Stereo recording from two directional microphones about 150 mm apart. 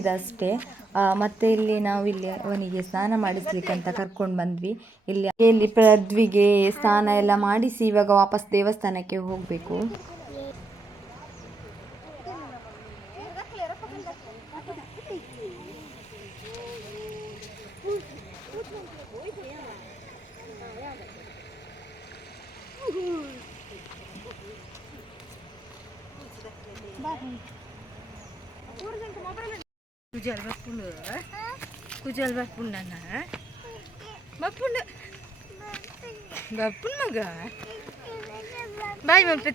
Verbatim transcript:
ಇದಷ್ಟೇ. ಮತ್ತು ಇಲ್ಲಿ ನಾವು ಇಲ್ಲಿ ಅವನಿಗೆ ಸ್ನಾನ ಮಾಡಿಸ್ಲಿಕ್ಕೆ ಅಂತ ಕರ್ಕೊಂಡು ಬಂದ್ವಿ. ಇಲ್ಲಿ ಇಲ್ಲಿ ಪೃಥ್ವಿಗೆ ಸ್ನಾನ ಎಲ್ಲ ಮಾಡಿಸಿ ಇವಾಗ ವಾಪಸ್ ದೇವಸ್ಥಾನಕ್ಕೆ ಹೋಗಬೇಕು. Kujal bapulu, kujal bapun nana, bapun, bapun maga, bye mampet.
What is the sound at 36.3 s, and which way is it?
Speech, 15° left (ahead or behind).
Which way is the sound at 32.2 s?
Centre (ahead or behind).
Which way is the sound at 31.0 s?
10° left (ahead or behind).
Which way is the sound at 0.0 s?
10° right (ahead or behind).